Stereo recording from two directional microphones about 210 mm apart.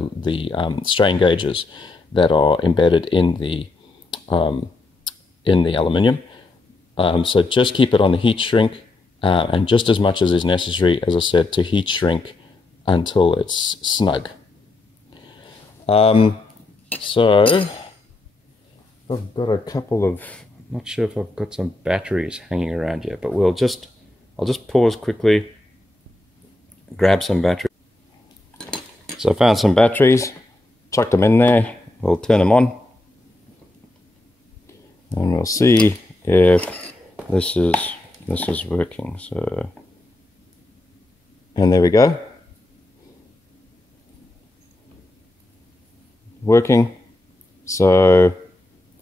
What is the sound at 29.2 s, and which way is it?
Speech, centre (ahead or behind).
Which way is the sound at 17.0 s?
25° left (ahead or behind).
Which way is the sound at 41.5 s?
20° left (ahead or behind).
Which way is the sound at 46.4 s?
15° left (ahead or behind).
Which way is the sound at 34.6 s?
15° left (ahead or behind).